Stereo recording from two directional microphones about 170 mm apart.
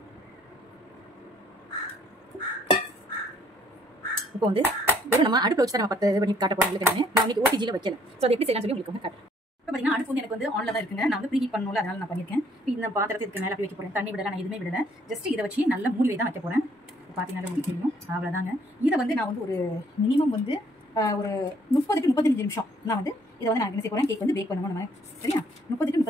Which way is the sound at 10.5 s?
Centre (ahead or behind).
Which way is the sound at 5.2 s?
25° right (ahead or behind).